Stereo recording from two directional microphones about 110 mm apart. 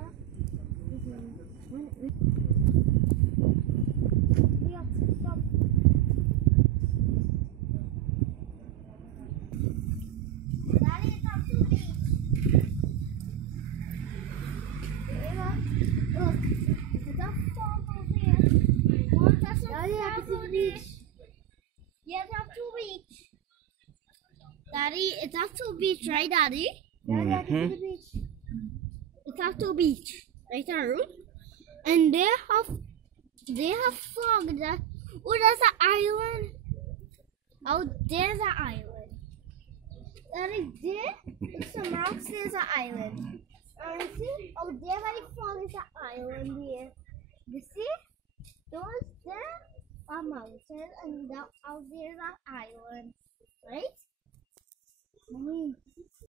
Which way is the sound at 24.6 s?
30° right (ahead or behind).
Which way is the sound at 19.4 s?
10° right (ahead or behind).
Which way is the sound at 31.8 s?
90° right.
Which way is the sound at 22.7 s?
10° right (ahead or behind).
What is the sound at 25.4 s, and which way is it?
A woman's voice, 50° right (ahead or behind).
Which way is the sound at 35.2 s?
70° right (ahead or behind).